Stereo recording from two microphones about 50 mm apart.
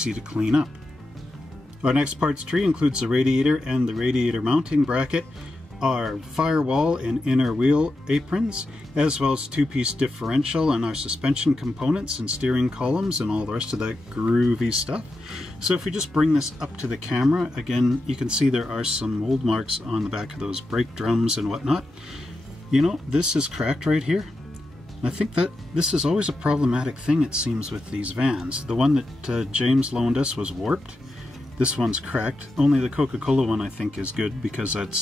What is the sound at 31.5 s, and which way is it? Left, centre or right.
Speech, right.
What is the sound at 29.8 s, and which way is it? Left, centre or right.
Speech, right.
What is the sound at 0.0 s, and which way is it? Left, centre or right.
Speech, centre.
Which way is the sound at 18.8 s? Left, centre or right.
Centre.